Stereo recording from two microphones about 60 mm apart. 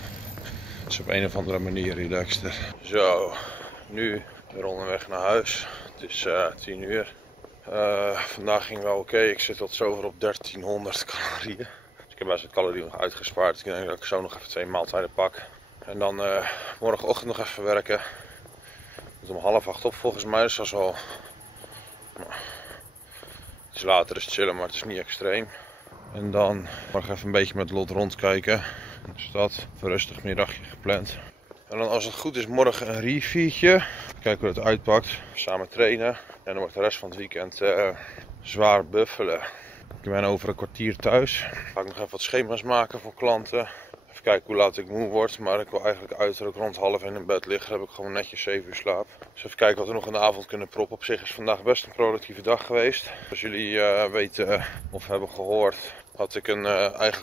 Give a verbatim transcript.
Dus op een of andere manier relaxter. Zo, nu weer onderweg naar huis. Het is uh, tien uur. Uh, vandaag ging wel oké. Okay. Ik zit tot zover op dertienhonderd calorieën. Dus ik heb best wat calorieën nog uitgespaard. Ik denk dat ik zo nog even twee maaltijden pak. En dan uh, morgenochtend nog even werken. Het is om half acht op volgens mij. Dus dat is wel... Nou, het is later is chillen, maar het is niet extreem. En dan morgen even een beetje met Lot rondkijken. Dus dat, een rustig middagje gepland. En dan als het goed is morgen een reviewtje. Kijken hoe het uitpakt. Samen trainen. En dan wordt de rest van het weekend uh, zwaar buffelen. Ik ben over een kwartier thuis. Ga ik nog even wat schema's maken voor klanten. Even kijken hoe laat ik moe word. Maar ik wil eigenlijk uiterlijk rond half in in bed liggen. Dan heb ik gewoon netjes zeven uur slaap. Dus even kijken wat we nog in de avond kunnen proppen. Op zich is vandaag best een productieve dag geweest. Als jullie uh, weten uh, of hebben gehoord, had ik een uh, eigenlijk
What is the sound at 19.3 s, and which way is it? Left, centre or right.
Speech, left.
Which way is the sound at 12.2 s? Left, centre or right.
Left.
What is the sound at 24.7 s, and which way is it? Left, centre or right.
Speech, left.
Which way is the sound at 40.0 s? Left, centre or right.
Centre.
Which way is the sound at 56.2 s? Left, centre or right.
Centre.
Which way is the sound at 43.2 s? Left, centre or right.
Left.